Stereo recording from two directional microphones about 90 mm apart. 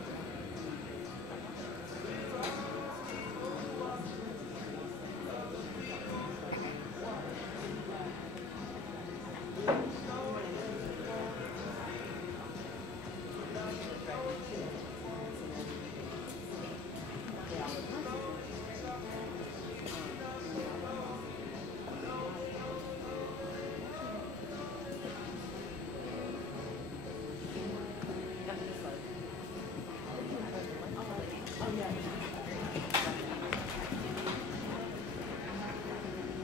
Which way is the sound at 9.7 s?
50° right (ahead or behind).